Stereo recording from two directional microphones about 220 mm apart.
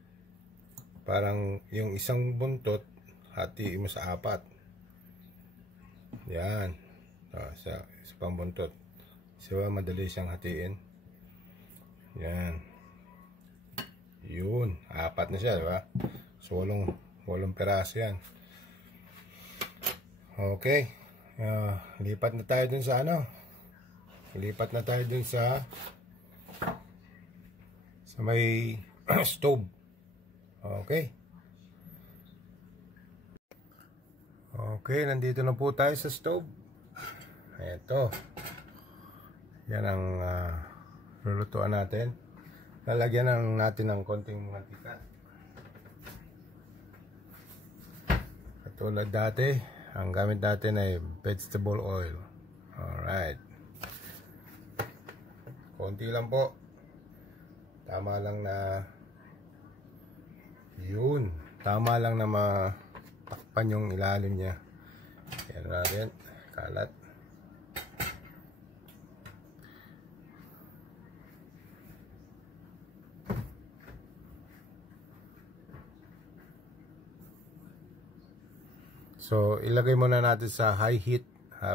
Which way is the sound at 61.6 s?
30° right (ahead or behind).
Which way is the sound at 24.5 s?
40° right (ahead or behind).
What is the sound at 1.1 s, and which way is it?
Speech, 50° right (ahead or behind).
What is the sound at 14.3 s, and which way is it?
Speech, 50° right (ahead or behind).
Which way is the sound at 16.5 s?
45° right (ahead or behind).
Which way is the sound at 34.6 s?
30° right (ahead or behind).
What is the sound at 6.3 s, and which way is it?
Speech, 55° right (ahead or behind).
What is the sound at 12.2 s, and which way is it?
Speech, 45° right (ahead or behind).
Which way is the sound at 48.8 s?
35° right (ahead or behind).